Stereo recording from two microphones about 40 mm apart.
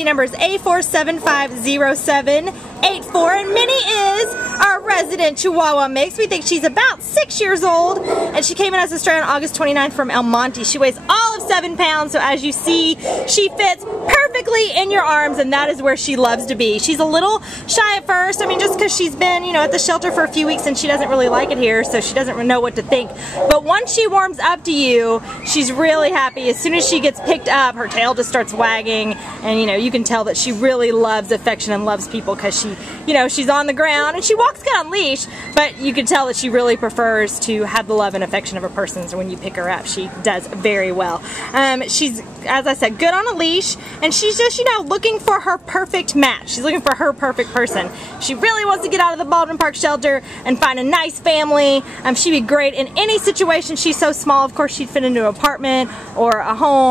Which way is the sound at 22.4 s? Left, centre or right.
Centre.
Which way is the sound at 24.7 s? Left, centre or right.
Centre.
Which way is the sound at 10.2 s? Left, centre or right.
Centre.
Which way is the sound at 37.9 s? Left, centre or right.
Centre.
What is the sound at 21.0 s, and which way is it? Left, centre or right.
A woman's voice, centre.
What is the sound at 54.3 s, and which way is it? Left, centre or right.
Speech, centre.